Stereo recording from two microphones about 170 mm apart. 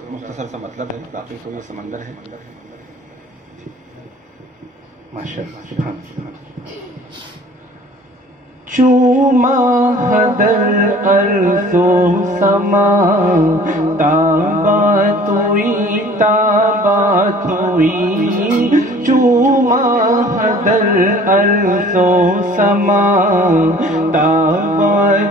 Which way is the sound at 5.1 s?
45° right (ahead or behind).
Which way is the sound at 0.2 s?
40° right (ahead or behind).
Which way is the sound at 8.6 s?
50° right (ahead or behind).